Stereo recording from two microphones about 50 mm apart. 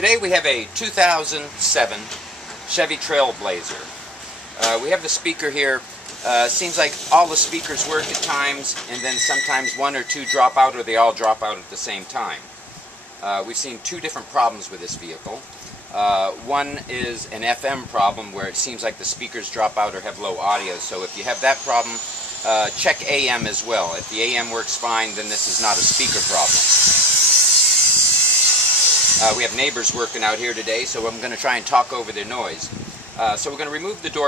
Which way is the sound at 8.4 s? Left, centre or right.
Centre.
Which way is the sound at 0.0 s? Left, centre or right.
Centre.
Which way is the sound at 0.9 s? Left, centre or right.
Right.